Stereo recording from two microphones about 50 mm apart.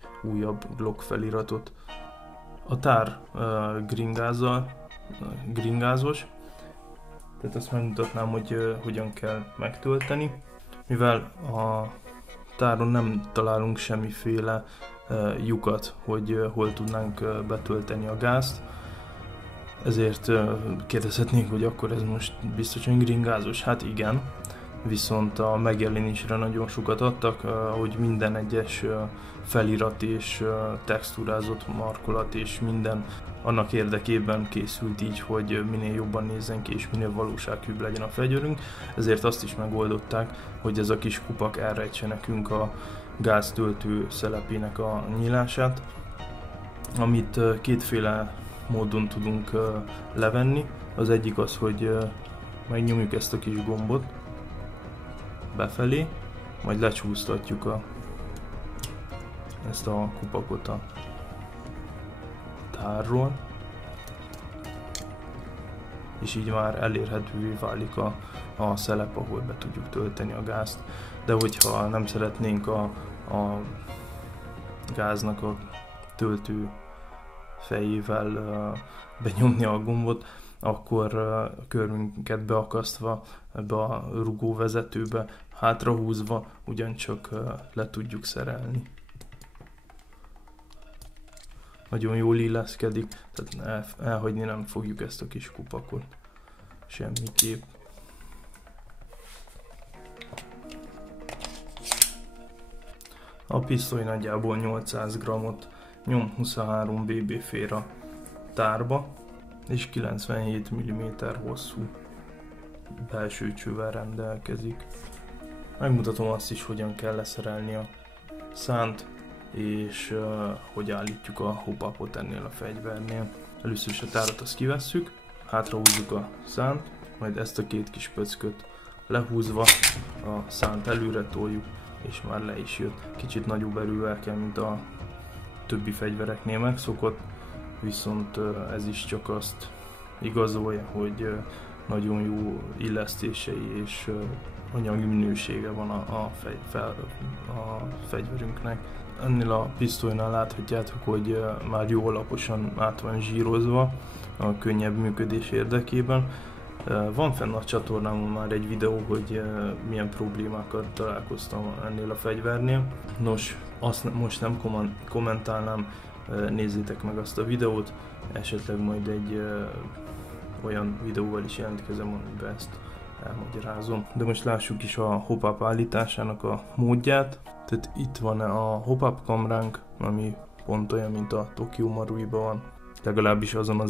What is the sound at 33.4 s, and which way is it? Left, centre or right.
Speech, centre.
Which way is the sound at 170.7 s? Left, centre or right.
Centre.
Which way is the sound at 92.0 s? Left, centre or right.
Centre.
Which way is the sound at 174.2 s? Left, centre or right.
Left.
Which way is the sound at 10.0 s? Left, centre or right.
Centre.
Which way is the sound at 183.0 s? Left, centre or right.
Left.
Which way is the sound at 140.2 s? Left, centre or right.
Left.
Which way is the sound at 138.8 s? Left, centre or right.
Centre.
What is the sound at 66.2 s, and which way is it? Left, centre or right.
Speech, centre.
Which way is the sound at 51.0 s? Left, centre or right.
Left.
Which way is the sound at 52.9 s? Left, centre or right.
Left.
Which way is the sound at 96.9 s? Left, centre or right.
Centre.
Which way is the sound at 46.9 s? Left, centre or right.
Centre.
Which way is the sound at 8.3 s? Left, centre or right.
Centre.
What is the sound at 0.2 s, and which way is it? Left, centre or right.
Speech, centre.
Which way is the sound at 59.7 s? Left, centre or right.
Left.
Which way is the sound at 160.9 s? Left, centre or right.
Centre.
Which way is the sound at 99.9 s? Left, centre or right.
Centre.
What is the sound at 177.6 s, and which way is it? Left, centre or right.
Speech, centre.